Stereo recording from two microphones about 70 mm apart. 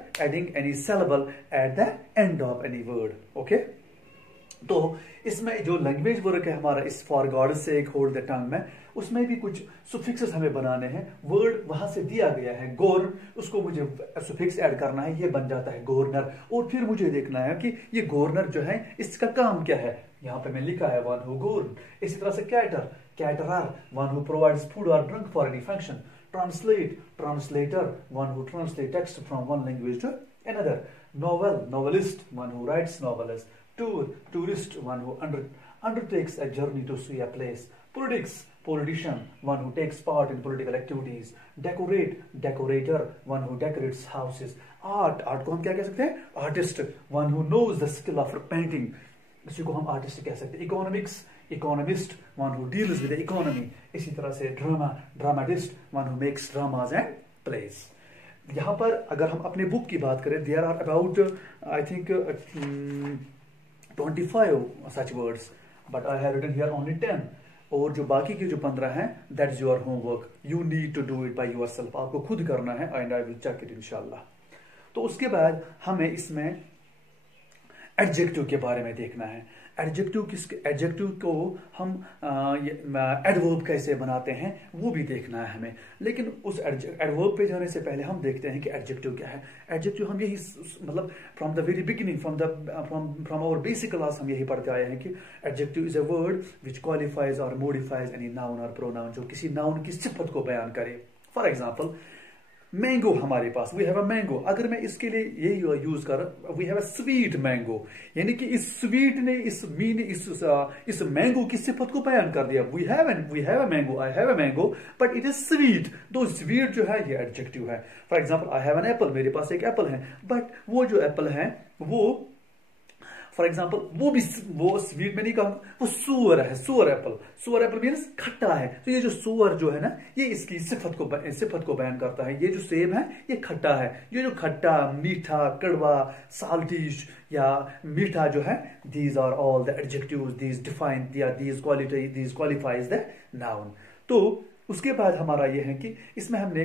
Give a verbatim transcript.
adding any syllable at the end of any word. Okay, तो इसमें जो language work है हमारा इस for God sake hold the tongue में, उसमें भी कुछ सुफिक्सेस हमें बनाने हैं। वर्ड वहां से दिया गया है गोर, उसको मुझे सुफिक्स ऐड करना है, ये बन जाता है गवर्नर। और फिर मुझे देखना है कि ये गवर्नर जो है इसका काम क्या है। यहाँ पे मैं लिखा है वन हु गवर्न। इसी तरह से cater, caterer, one who provides food और drink for any function. Translate, translator, one who translate text from one language to another. Novel, novelist, one who writes novels. Tour, tourist, one who under, undertakes a journey to see a place. Politics, politician, one who takes part in political activities. Decorate, decorator, one who decorates houses. Art, art को हम क्या कह सकते हैं? Artist, one who knows the skill of painting. इसी को हम artist कह सकते हैं। Economics, economist, one who deals with the economy. इसी तरह से drama, dramatist, one who makes dramas and plays. यहाँ पर अगर हम अपने बुक की बात करें, there are about I think twenty five such words, but I have written here only ten. और जो बाकी के जो पंद्रह हैं, that is your homework, you need to do it by yourself, आपको खुद करना है, and I will check it इंशाल्लाह। तो उसके बाद हमें इसमें एडजेक्टिव के बारे में देखना है। एडजेक्टिव किस एडजेक्टिव को हम एडवर्ब कैसे बनाते हैं वो भी देखना है हमें। लेकिन उस एडवर्ब पे जाने से पहले हम देखते हैं कि एडजेक्टिव क्या है। एडजेक्टिव हम यही मतलब from the very beginning, from the from from our basic class हम यही पढ़ते आए हैं कि adjective is a word which qualifies और मॉडिफाइज एनी नाउन और प्रोनाउन, जो किसी नाउन की सिफत को बयान करे। फॉर एग्जाम्पल मैंगो हमारे पास, वी हैव अ मैंगो, अगर मैं इसके लिए ये यूज कर, we have a sweet mango, यानी कि इस स्वीट ने इस मीन इस इस मैंगो की सिफत को बयान कर दिया। We have N V have a mango, I have a mango, but it is sweet. तो स्वीट जो है ये एडजेक्टिव है। For example I have an apple, मेरे पास एक एप्पल है, बट वो जो एप्पल है वो फॉर एग्जाम्पल वो भी वो स्वीट में नहीं कहूंगा, वो सुअर है, सुअर एप्पल। सुअर एप्पल मीन्स खट्टा है। तो ये जो सुअर जो है ना, ये इसकी सिफत को सिफत को बयान करता है। ये जो सेब है ये खट्टा है। ये जो खट्टा, मीठा, कड़वा, साल्टिश या मीठा जो है, these are all the adjectives, these define या these quality these qualifies the noun. तो उसके बाद हमारा ये है कि इसमें हमने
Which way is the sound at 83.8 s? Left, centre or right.
Right.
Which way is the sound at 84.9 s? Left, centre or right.
Right.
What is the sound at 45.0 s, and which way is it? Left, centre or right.
Speech, right.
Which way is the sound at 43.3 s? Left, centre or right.
Right.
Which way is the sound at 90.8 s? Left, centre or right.
Right.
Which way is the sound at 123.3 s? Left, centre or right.
Right.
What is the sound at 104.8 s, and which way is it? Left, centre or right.
Speech, right.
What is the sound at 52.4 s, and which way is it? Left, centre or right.
Speech, right.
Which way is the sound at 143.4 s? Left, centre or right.
Right.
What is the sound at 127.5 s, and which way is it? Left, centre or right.
Speech, right.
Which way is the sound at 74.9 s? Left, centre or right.
Right.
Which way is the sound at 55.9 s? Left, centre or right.
Right.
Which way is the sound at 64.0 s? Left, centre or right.
Right.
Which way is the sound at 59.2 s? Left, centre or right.
Right.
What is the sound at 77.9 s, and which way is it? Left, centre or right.
Speech, right.